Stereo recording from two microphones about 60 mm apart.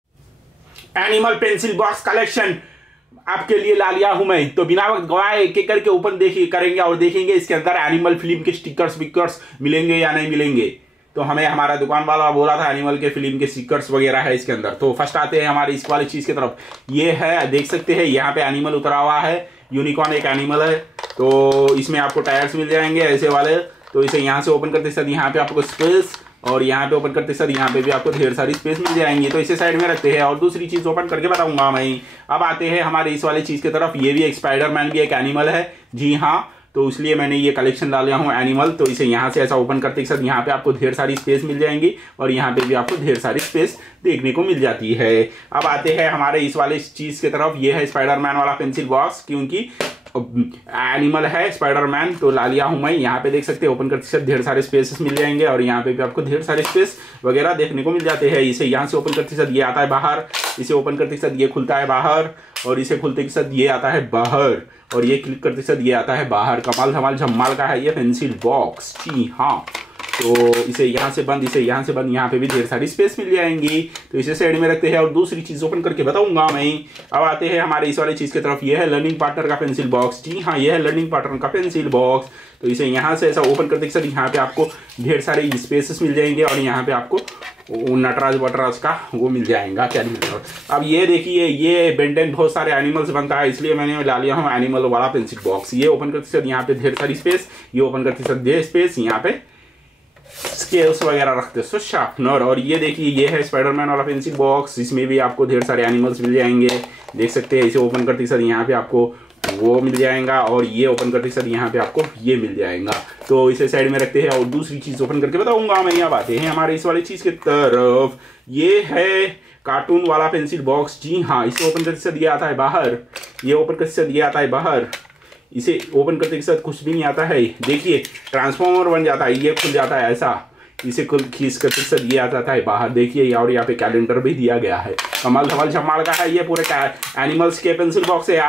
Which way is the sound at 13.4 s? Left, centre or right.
Right.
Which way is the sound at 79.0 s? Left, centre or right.
Centre.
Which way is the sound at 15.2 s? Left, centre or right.
Centre.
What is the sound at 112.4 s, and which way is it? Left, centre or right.
Speech, centre.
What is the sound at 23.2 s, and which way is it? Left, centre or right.
Speech, centre.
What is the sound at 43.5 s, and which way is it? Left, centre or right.
Speech, centre.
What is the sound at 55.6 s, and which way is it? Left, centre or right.
Speech, right.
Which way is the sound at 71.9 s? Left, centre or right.
Right.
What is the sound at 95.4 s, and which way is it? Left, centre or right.
Speech, centre.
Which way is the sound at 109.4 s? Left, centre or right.
Centre.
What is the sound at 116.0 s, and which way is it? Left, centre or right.
Speech, centre.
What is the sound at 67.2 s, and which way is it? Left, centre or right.
Speech, centre.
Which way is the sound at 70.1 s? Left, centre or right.
Centre.